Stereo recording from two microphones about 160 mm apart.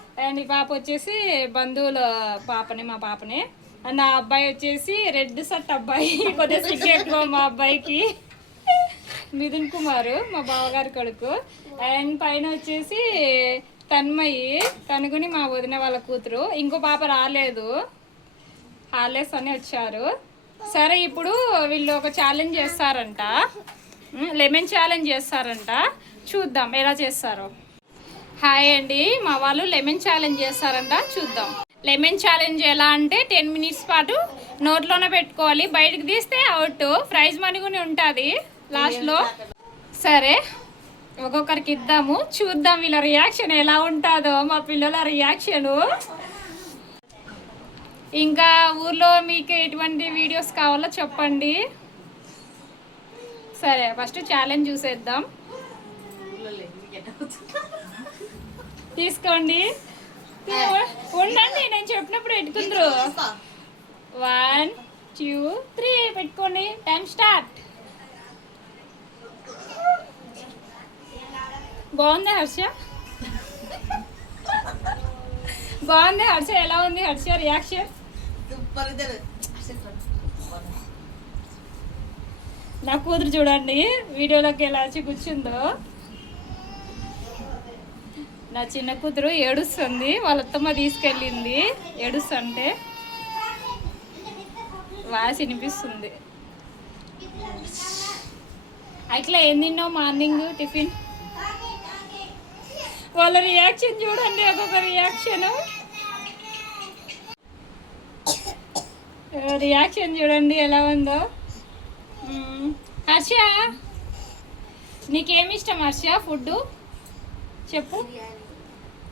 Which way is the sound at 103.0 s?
30° left (ahead or behind).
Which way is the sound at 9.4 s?
25° left (ahead or behind).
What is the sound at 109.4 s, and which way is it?
A woman's voice, 40° left (ahead or behind).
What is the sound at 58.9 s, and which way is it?
Speech, 25° left (ahead or behind).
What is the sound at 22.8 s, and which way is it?
A woman's voice, centre (ahead or behind).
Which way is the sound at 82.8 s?
30° left (ahead or behind).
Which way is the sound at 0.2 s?
25° left (ahead or behind).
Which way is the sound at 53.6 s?
10° left (ahead or behind).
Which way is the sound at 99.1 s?
20° left (ahead or behind).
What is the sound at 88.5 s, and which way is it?
A woman's voice, 15° left (ahead or behind).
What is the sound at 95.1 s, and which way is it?
A woman's voice, 10° left (ahead or behind).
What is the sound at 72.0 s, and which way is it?
A woman's voice, 25° left (ahead or behind).